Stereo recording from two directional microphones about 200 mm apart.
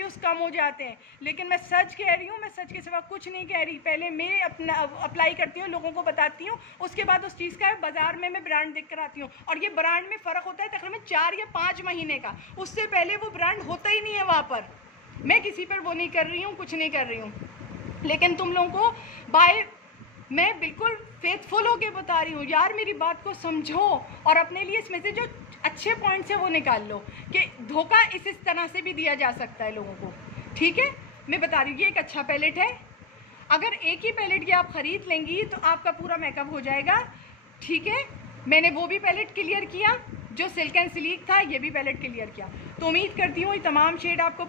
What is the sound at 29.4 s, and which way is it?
A woman's voice, 45° left (ahead or behind).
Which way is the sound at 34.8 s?
50° left (ahead or behind).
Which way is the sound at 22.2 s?
45° left (ahead or behind).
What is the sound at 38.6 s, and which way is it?
A woman's voice, 50° left (ahead or behind).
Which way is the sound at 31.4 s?
45° left (ahead or behind).